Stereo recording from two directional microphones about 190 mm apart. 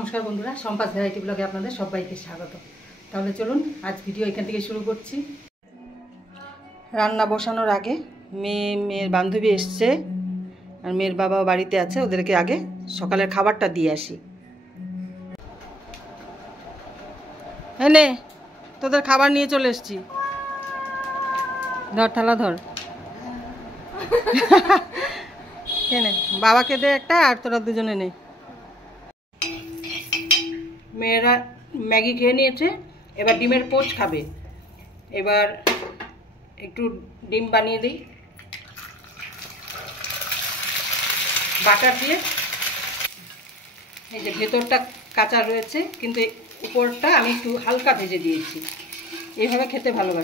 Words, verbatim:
नमस्कार बंधुरा सम्पास भ্যারাইটি ব্লগে আপনাদের সবাইকে স্বাগত। তাহলে চলুন আজ ভিডিও এখান থেকে শুরু করছি। রান্না বসানোর আগে মেয়ে মেয়ের বান্ধবী এসছে আর মেয়ের বাবাও বাড়িতে আছে, ওদেরকে আগে সকালের খাবারটা দিয়ে আসি। এনে তোদের খাবার নিয়ে চলে এসেছি, ধর থালা ধর। এনে বাবাকে দে একটা আর তোরা দুজনে নে। মেয়েরা ম্যাগি খেয়ে নিয়েছে, এবার ডিমের পোচ খাবে। এবার একটু ডিম বানিয়ে দিই বাটার দিয়ে। এই যে ভেতরটা কাঁচা রয়েছে কিন্তু উপরটা আমি একটু হালকা ভেজে দিয়েছি, এইভাবে খেতে ভালোবাসি।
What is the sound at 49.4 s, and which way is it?
Frying, 55° left (ahead or behind).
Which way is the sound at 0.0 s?
5° left (ahead or behind).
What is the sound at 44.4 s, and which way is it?
Frying, 55° left (ahead or behind).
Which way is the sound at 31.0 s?
55° left (ahead or behind).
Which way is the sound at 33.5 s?
60° left (ahead or behind).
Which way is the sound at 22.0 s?
5° right (ahead or behind).